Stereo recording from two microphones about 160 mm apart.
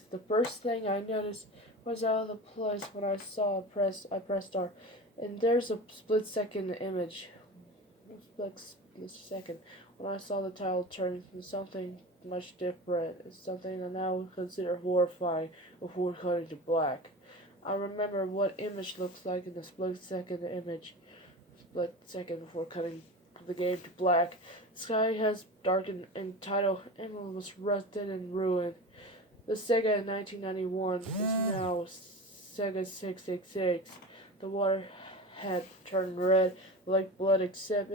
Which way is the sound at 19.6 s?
30° left (ahead or behind).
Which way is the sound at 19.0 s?
50° left (ahead or behind).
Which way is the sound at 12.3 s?
40° left (ahead or behind).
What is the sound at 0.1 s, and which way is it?
Speech, 40° left (ahead or behind).